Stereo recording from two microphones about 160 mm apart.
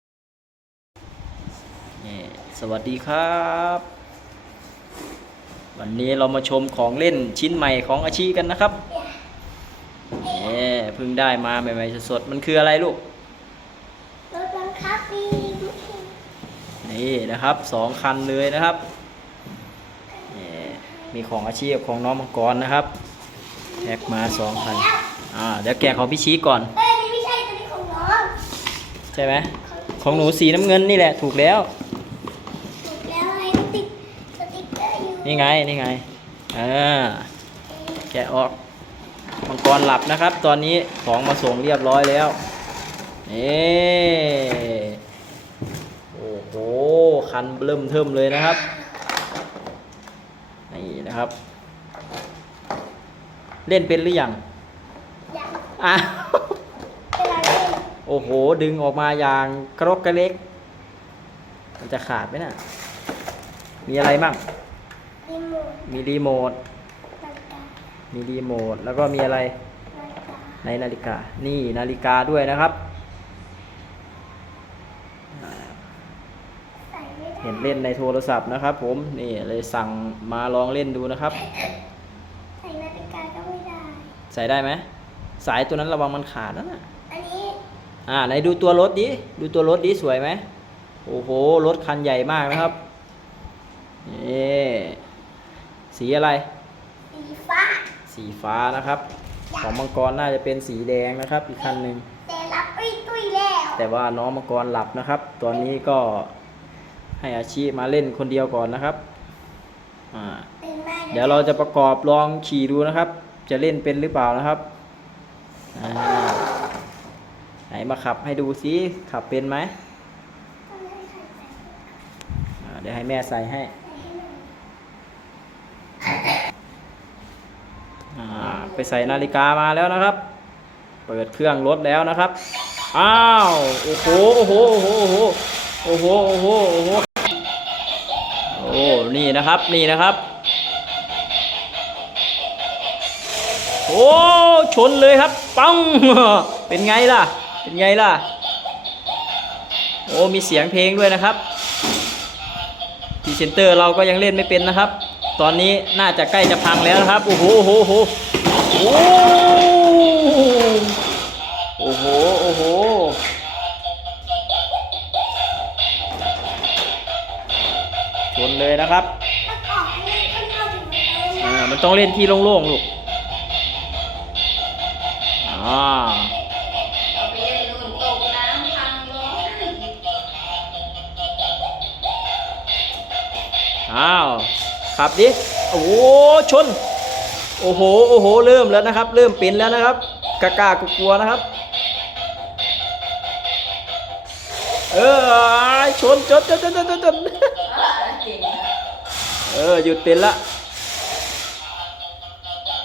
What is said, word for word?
สวัสดีครับวันนี้เรามาชมของเล่นชิ้นใหม่ของอาชีกันนะครับนี่เพิ่งได้มาใหม่ๆสดๆมันคืออะไรลูกรถบังคับปีนี่นะครับสองคันเลยนะครับนี่มีของอาชีกับของน้องมังกรนะครับแพ็กมาสองคันอ่าเดี๋ยวแกะของพี่ชี้ก่อนเอ้ยไม่ใช่ตัวนี้ของน้องใช่ไหมของหนูสีน้ำเงินนี่แหละถูกแล้วถูกแล้วไงติดสติ๊กเกอร์อยู่นี่ไงนี่ไงอ่าแกะออกมังกรหลับนะครับตอนนี้ของมาส่งเรียบร้อยแล้วนี่โอ้โหคันเริ่มเทิมเลยนะครับนี่นะครับเล่นเป็นหรือยังยังอ่ะโอ้โหดึงออกมาอย่างกระรกกระเล็กมันจะขาดไหมน่ะมีอะไรมั่งมีรีโมทมีรีโมทแล้วก็มีอะไรในนาฬิกานี่นาฬิกาด้วยนะครับเห็นเล่นในโทรศัพท์นะครับผมนี่เลยสั่งมาลองเล่นดูนะครับใส่นาฬิกาก็ไม่ได้ใส่ได้ไหมสายตัวนั้นระวังมันขาดนะน่ะอันนี้อ่าไหนดูตัวรถดิดูตัวรถดิสวยไหมโอ้โหรถคันใหญ่มากนะครับนี่สีอะไรสีฟ้าสีฟ้านะครับของมังกรน่าจะเป็นสีแดงนะครับอีกคันหนึ่งแต่หลับตุ้ยตุ้ยแล้วแต่ว่าน้องมังกรหลับนะครับตอนนี้ก็ให้อาชีมาเล่นคนเดียวก่อนนะครับอ่าเดี๋ยวเราจะประกอบลองขี่ดูนะครับจะเล่นเป็นหรือเปล่านะครับอ่าไหนมาขับให้ดูซิขับเป็นไหมเดี๋ยวให้แม่ใส่ให้ไปใส่นาฬิกามาแล้วนะครับเปิดเครื่องรถแล้วนะครับอ้าวโอ้โหโอ้โหโอ้โหโอ้โหโอ้โหโอ้โหโอ้นี่นะครับนี่นะครับโอ้ชนเลยครับปังเป็นไงล่ะเป็นไงล่ะโอ้มีเสียงเพลงด้วยนะครับพรีเซนเตอร์เราก็ยังเล่นไม่เป็นนะครับตอนนี้น่าจะใกล้จะพังแล้วนะครับโอ้โหโอ้โหโอ้โหโอ้โหโอ้โหชนเลยนะครับอ่ามันต้องเล่นที่โล่งๆลูกอ่าอ้าวขับดิโอ้โหชนโอ้โหโอ้โหเริ่มแล้วนะครับเริ่มเป็นแล้วนะครับกล้ากลัวๆนะครับเออชนชนชนชนชนชนเออหยุดเป็นละ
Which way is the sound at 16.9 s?
5° left (ahead or behind).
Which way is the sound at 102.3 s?
5° left (ahead or behind).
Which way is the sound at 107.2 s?
Centre (ahead or behind).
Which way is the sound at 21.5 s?
10° left (ahead or behind).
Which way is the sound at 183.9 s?
Centre (ahead or behind).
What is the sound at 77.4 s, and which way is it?
A man's voice, 15° left (ahead or behind).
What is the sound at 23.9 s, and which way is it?
Speech, 5° left (ahead or behind).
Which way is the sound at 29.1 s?
25° left (ahead or behind).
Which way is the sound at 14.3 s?
10° left (ahead or behind).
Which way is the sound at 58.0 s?
Centre (ahead or behind).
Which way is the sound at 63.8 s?
10° left (ahead or behind).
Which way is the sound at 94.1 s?
Centre (ahead or behind).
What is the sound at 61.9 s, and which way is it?
Speech, centre (ahead or behind).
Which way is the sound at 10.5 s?
5° left (ahead or behind).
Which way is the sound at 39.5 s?
Centre (ahead or behind).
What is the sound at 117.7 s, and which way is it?
Speech, centre (ahead or behind).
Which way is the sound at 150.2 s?
Centre (ahead or behind).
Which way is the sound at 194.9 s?
Centre (ahead or behind).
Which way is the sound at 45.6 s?
60° left (ahead or behind).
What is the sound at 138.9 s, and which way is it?
Speech, centre (ahead or behind).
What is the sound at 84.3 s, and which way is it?
A man's voice, centre (ahead or behind).